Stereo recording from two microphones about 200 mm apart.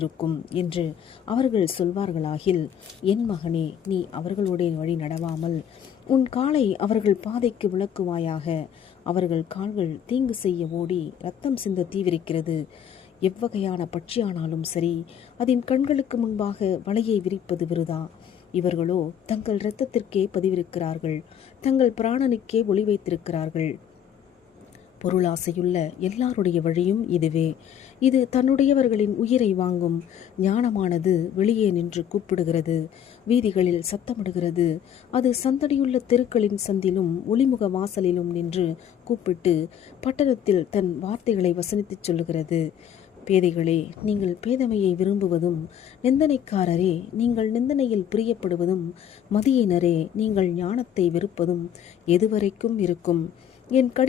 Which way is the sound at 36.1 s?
30° left (ahead or behind).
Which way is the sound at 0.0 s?
25° left (ahead or behind).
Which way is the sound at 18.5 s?
30° left (ahead or behind).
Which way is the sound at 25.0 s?
35° left (ahead or behind).